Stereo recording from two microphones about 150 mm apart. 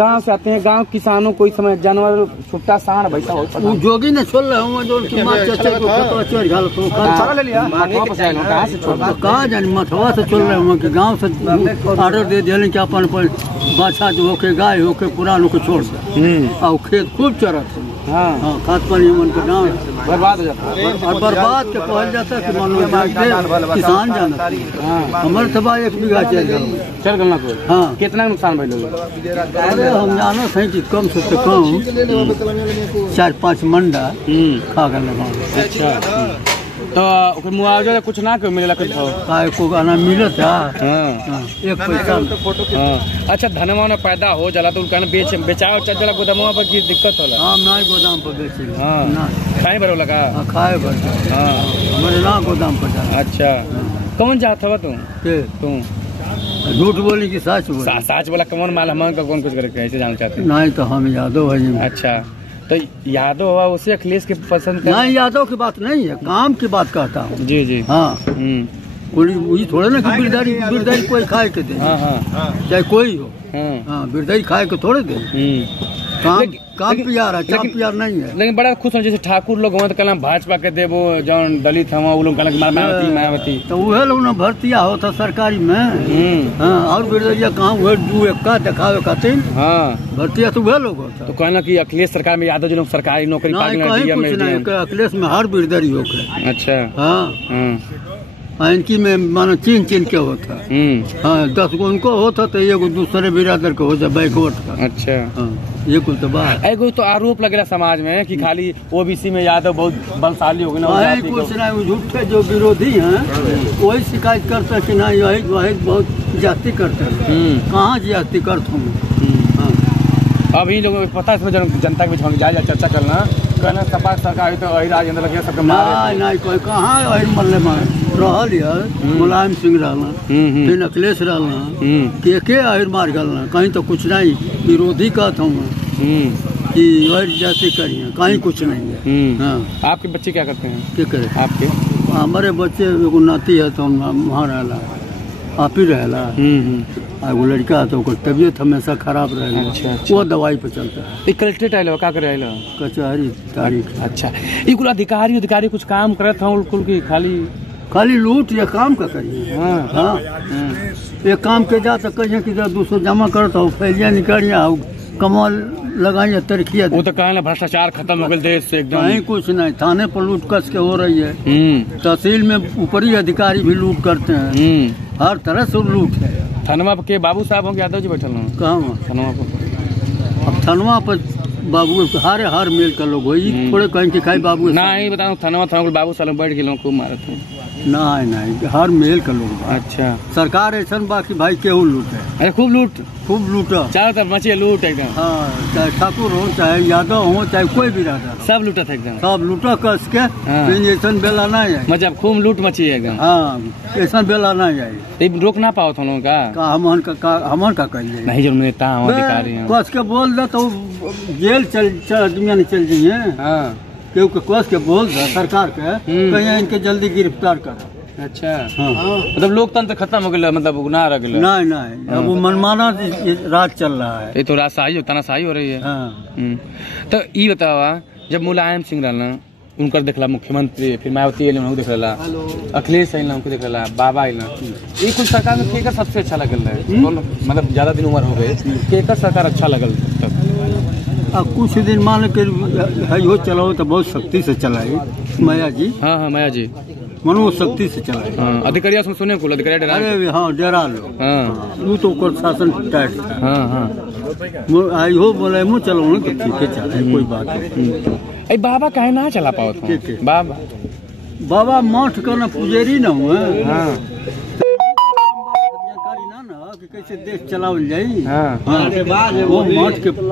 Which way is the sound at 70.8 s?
10° left (ahead or behind).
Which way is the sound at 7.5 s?
20° right (ahead or behind).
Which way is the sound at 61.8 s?
70° left (ahead or behind).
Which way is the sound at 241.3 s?
Centre (ahead or behind).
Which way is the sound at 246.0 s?
80° left.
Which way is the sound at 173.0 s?
75° left (ahead or behind).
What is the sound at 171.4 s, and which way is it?
Speech, 70° left (ahead or behind).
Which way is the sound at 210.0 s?
15° left (ahead or behind).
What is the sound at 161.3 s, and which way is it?
Speech, 5° left (ahead or behind).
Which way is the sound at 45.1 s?
60° left (ahead or behind).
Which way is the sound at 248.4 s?
70° left (ahead or behind).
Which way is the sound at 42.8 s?
65° left (ahead or behind).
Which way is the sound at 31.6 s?
30° left (ahead or behind).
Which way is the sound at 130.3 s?
60° left (ahead or behind).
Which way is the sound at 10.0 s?
10° left (ahead or behind).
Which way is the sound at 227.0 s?
90° left.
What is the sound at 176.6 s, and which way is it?
Speech, 65° left (ahead or behind).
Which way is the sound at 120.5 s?
70° left (ahead or behind).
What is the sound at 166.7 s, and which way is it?
Speech, 60° left (ahead or behind).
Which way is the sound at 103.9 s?
60° left (ahead or behind).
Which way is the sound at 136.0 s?
60° left (ahead or behind).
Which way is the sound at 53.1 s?
70° left (ahead or behind).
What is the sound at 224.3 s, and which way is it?
Speech, 90° left.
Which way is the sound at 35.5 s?
45° left (ahead or behind).